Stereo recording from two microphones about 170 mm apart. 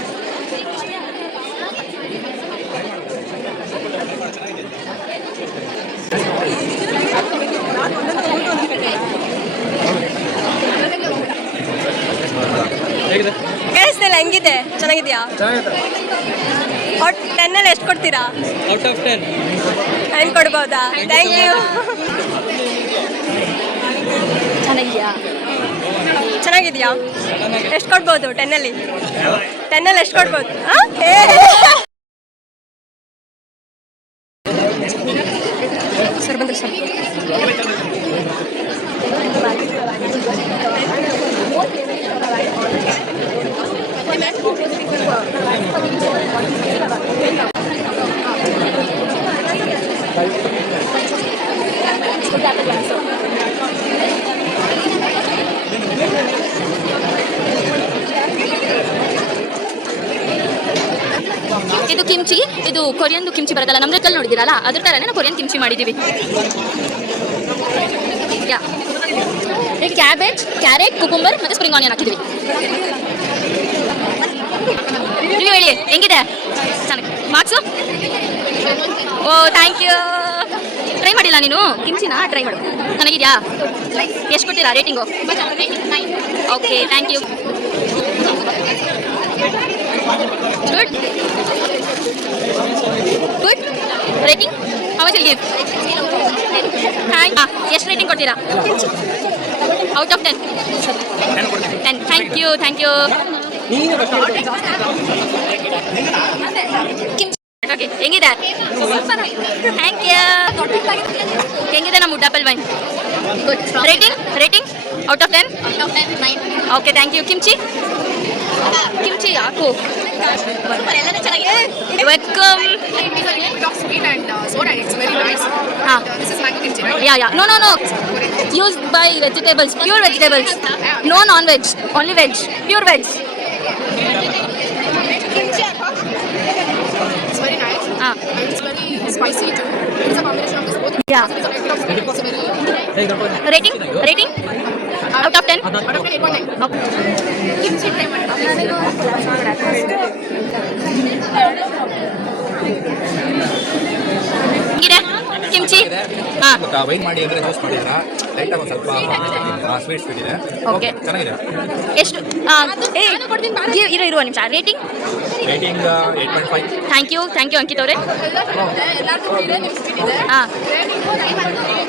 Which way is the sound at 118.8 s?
25° left (ahead or behind).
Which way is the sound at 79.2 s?
10° left (ahead or behind).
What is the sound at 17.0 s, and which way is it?
Speech, 10° left (ahead or behind).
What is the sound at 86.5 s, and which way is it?
Speech, 5° left (ahead or behind).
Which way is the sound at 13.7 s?
15° left (ahead or behind).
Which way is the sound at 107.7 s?
Centre (ahead or behind).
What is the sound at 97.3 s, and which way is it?
Speech, centre (ahead or behind).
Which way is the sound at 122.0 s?
Centre (ahead or behind).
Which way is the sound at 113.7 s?
10° left (ahead or behind).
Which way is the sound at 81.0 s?
10° left (ahead or behind).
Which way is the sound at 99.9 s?
Centre (ahead or behind).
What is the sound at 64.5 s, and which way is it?
Speech, 20° left (ahead or behind).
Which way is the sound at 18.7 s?
65° left (ahead or behind).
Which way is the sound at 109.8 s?
5° left (ahead or behind).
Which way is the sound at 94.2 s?
25° left (ahead or behind).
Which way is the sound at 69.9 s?
10° left (ahead or behind).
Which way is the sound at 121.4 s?
75° left (ahead or behind).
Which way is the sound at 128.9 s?
25° left (ahead or behind).